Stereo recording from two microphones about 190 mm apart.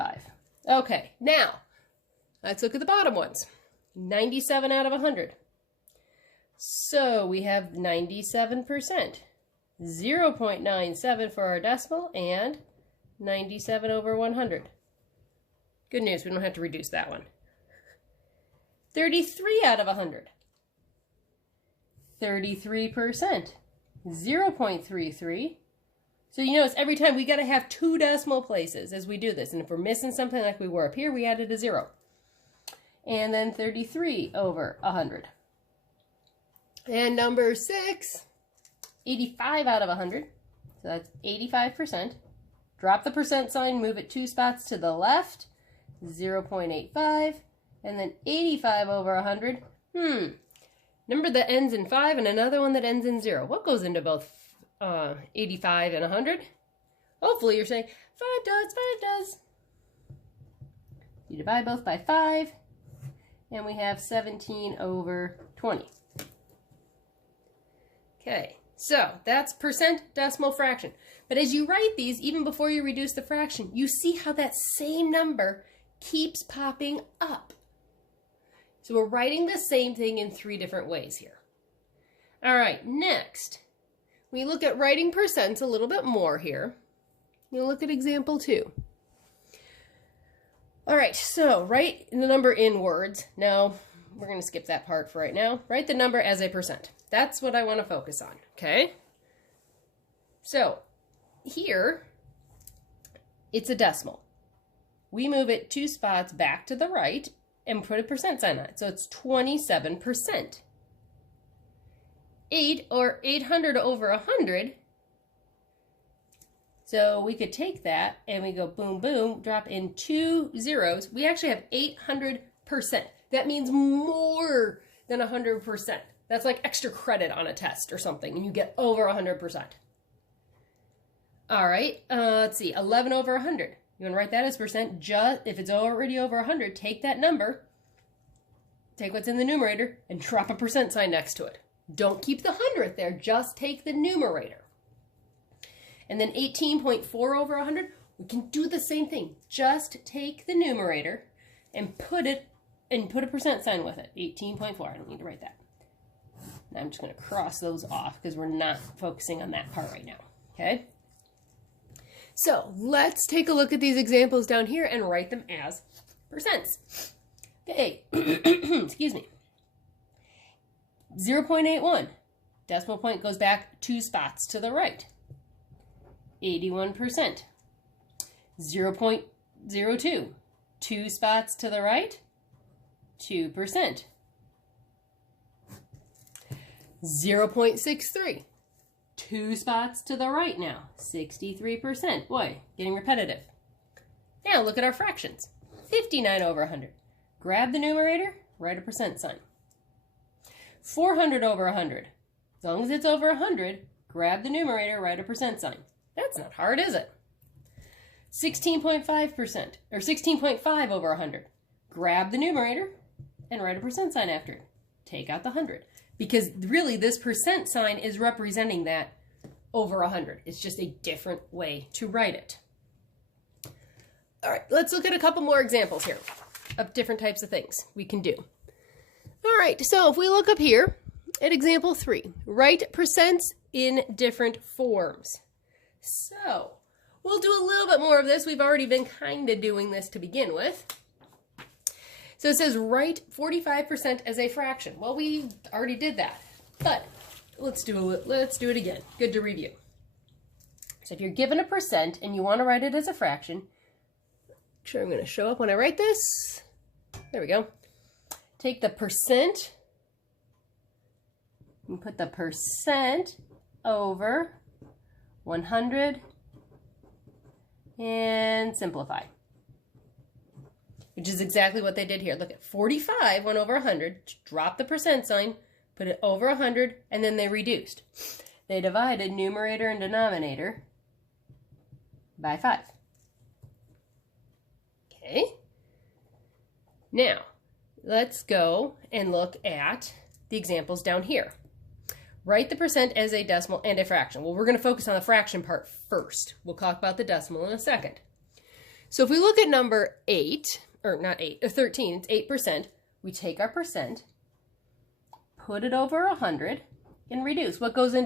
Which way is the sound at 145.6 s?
45° left (ahead or behind).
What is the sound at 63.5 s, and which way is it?
Speech, 15° left (ahead or behind).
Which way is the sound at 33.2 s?
15° left (ahead or behind).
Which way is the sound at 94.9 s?
40° left (ahead or behind).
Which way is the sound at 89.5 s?
50° left (ahead or behind).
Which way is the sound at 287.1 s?
45° left (ahead or behind).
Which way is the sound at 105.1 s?
40° left (ahead or behind).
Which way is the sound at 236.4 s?
50° left (ahead or behind).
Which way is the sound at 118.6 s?
35° left (ahead or behind).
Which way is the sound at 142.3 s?
50° left (ahead or behind).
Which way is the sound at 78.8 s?
50° left (ahead or behind).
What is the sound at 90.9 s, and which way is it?
A woman's voice, 45° left (ahead or behind).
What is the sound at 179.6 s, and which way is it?
Speech, 35° left (ahead or behind).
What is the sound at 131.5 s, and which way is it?
Speech, 55° left (ahead or behind).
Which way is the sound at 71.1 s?
50° left (ahead or behind).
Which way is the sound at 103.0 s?
45° left (ahead or behind).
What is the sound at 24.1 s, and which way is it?
Speech, 20° left (ahead or behind).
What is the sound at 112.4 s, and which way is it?
Speech, 50° left (ahead or behind).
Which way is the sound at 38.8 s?
20° left (ahead or behind).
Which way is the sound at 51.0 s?
45° left (ahead or behind).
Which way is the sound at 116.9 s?
40° left (ahead or behind).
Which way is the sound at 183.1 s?
35° left (ahead or behind).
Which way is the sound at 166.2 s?
50° left (ahead or behind).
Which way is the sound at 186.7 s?
35° left (ahead or behind).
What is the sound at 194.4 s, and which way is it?
A woman's voice, 50° left (ahead or behind).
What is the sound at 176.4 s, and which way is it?
Speech, 30° left (ahead or behind).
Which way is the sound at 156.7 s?
35° left (ahead or behind).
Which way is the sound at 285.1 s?
50° left (ahead or behind).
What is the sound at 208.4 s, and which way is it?
A woman's voice, 35° left (ahead or behind).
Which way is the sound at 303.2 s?
20° left (ahead or behind).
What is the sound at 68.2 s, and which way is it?
A woman's voice, 50° left (ahead or behind).